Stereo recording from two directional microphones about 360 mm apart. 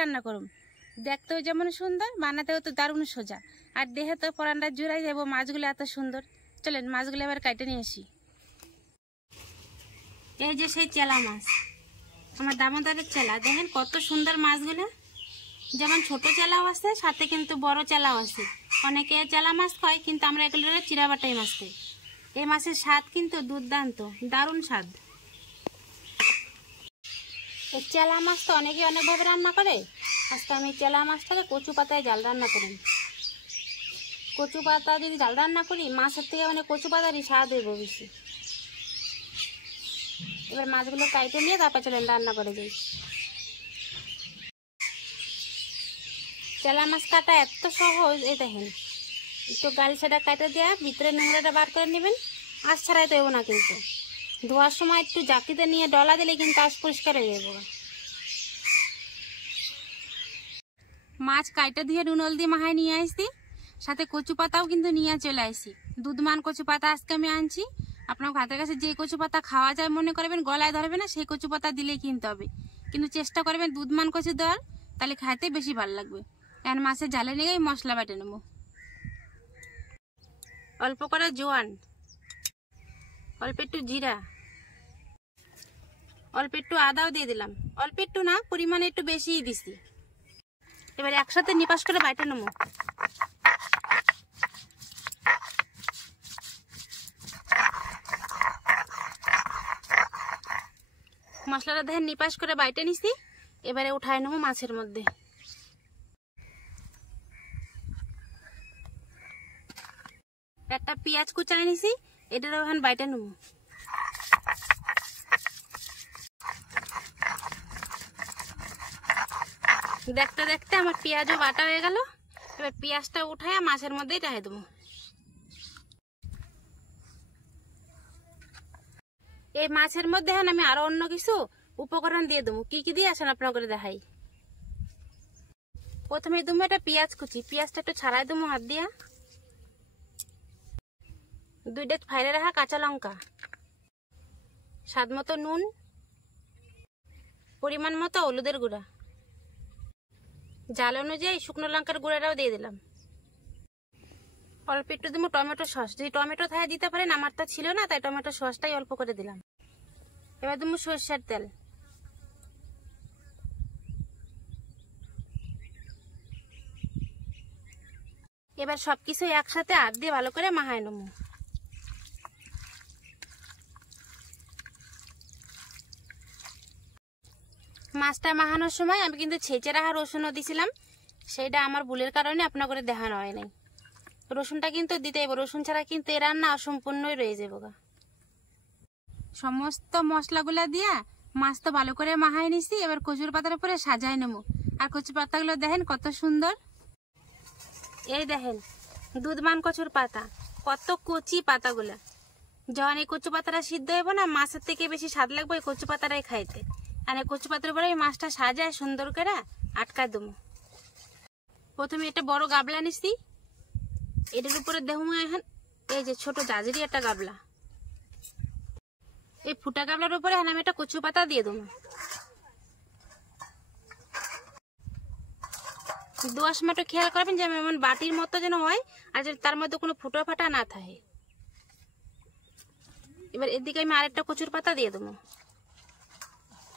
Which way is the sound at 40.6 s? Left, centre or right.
Centre.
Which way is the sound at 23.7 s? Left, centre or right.
Centre.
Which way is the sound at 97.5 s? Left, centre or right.
Centre.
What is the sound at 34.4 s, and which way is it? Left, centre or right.
A woman's voice, centre.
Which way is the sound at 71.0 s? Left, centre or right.
Centre.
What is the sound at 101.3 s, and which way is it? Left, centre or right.
Speech, centre.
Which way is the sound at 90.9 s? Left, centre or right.
Centre.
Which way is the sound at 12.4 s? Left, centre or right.
Centre.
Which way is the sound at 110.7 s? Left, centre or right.
Centre.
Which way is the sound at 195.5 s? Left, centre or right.
Centre.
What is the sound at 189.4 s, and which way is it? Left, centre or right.
Speech, centre.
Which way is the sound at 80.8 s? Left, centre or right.
Centre.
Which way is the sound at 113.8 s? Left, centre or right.
Centre.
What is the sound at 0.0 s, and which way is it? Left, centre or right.
A woman's voice, centre.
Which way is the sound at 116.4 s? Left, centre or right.
Centre.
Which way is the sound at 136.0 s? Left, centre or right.
Centre.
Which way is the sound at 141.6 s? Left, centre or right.
Centre.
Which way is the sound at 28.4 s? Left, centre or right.
Centre.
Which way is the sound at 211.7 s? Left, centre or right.
Centre.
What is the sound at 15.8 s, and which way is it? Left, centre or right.
Speech, centre.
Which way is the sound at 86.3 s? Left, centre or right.
Centre.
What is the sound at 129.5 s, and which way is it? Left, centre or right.
A woman's voice, centre.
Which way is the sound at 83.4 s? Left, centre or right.
Centre.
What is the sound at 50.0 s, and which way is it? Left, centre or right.
A woman's voice, centre.